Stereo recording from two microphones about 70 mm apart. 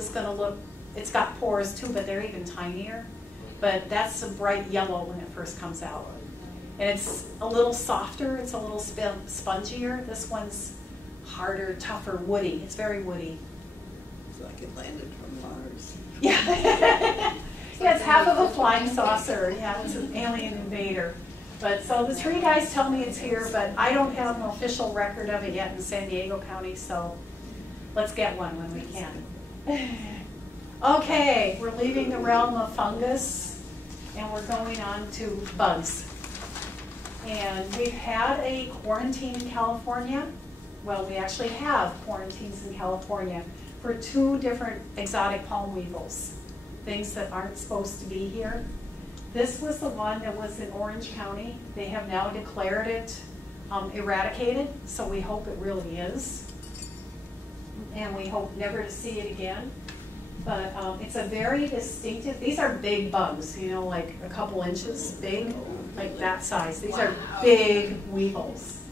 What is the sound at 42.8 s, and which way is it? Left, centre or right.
A woman's voice, centre.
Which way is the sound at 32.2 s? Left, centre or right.
Left.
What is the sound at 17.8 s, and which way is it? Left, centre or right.
A woman's voice, centre.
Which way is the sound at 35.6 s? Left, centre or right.
Centre.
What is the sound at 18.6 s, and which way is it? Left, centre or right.
A woman's voice, left.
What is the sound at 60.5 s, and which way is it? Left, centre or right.
A woman's voice, centre.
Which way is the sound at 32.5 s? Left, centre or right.
Centre.